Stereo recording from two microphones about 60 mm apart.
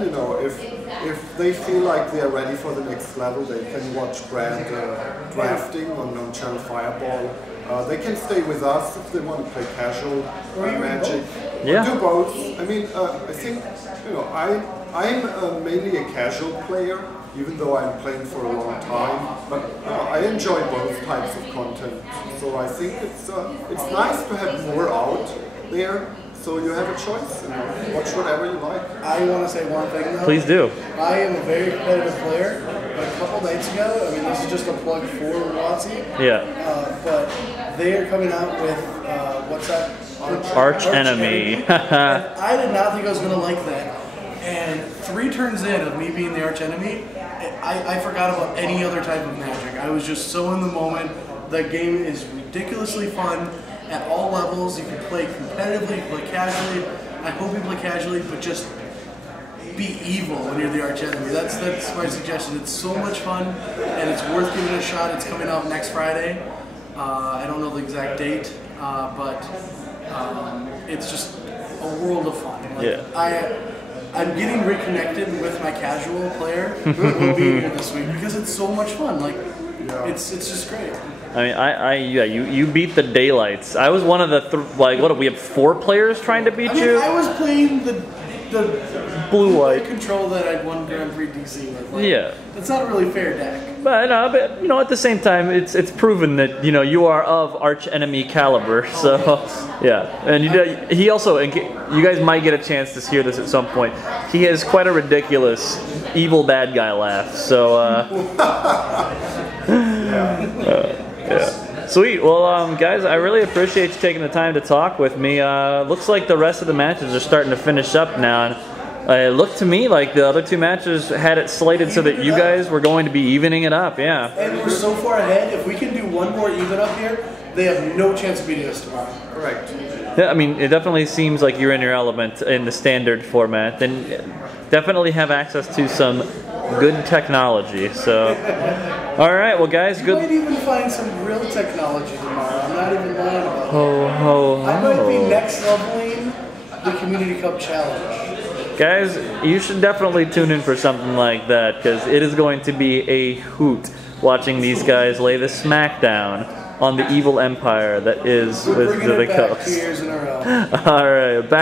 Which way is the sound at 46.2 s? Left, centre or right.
Centre.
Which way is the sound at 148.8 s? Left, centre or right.
Right.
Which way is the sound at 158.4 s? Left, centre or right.
Centre.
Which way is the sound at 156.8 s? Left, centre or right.
Right.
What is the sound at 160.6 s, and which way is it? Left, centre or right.
Speech, right.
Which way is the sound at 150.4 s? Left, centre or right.
Right.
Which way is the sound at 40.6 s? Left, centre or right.
Centre.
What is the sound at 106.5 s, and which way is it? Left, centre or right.
Speech, right.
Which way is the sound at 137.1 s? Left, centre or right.
Right.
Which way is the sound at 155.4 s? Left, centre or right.
Right.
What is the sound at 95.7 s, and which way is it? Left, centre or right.
Speech, centre.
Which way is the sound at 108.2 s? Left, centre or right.
Centre.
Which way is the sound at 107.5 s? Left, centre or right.
Right.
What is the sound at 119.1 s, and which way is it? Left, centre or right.
Speech, centre.